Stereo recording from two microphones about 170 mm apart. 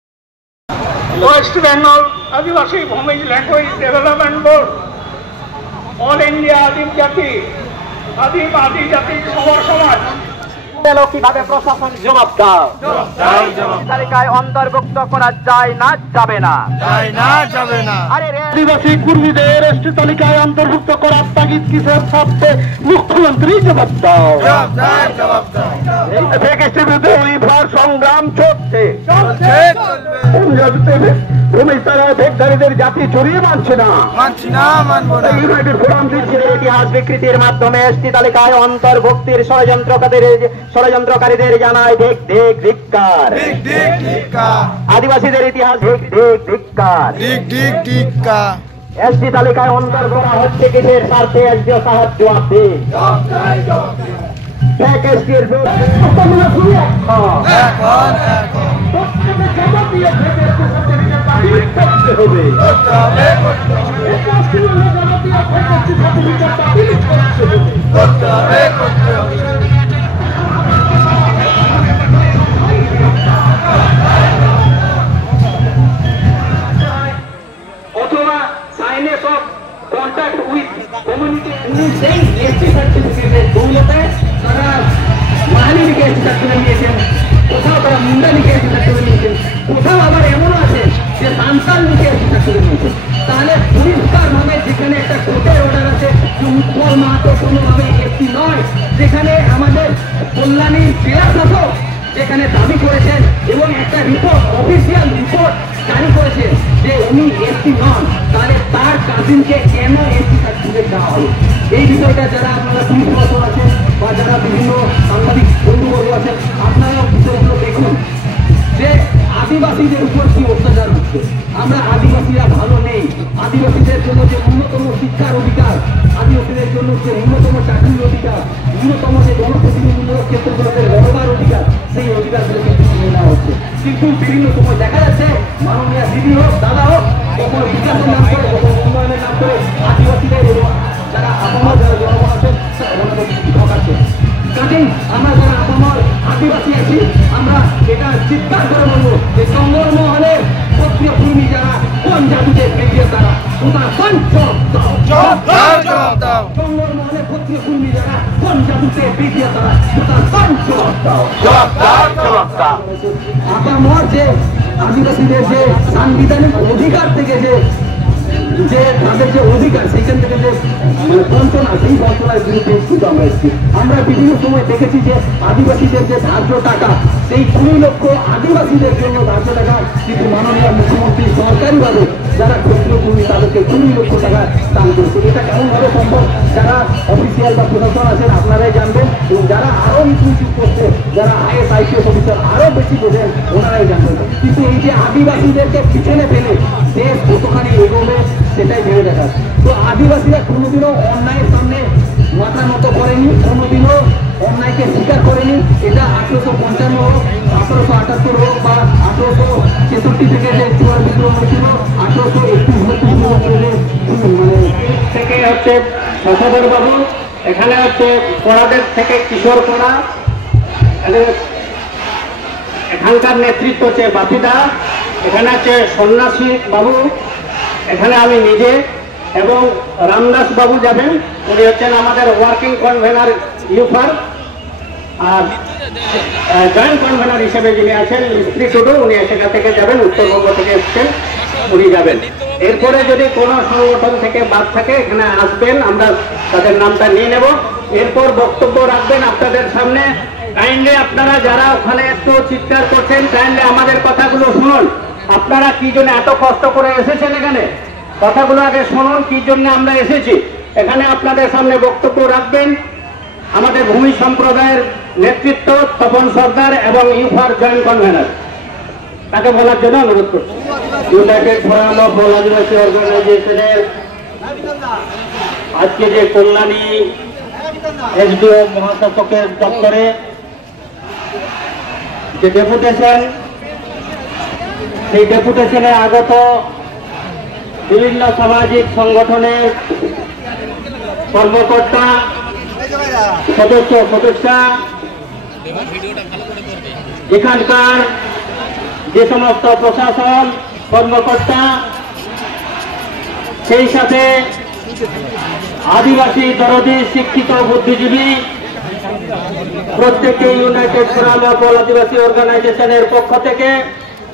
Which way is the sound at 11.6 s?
40° right (ahead or behind).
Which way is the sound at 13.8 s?
15° left (ahead or behind).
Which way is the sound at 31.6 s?
50° right (ahead or behind).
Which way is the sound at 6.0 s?
50° left (ahead or behind).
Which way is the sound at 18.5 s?
45° right (ahead or behind).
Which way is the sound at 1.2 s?
30° left (ahead or behind).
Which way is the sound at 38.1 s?
40° right (ahead or behind).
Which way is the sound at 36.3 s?
40° right (ahead or behind).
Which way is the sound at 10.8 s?
25° right (ahead or behind).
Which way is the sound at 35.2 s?
65° right (ahead or behind).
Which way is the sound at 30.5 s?
65° right (ahead or behind).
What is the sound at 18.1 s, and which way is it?
Speech, 25° left (ahead or behind).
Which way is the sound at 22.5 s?
35° right (ahead or behind).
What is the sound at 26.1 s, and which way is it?
Music, 50° right (ahead or behind).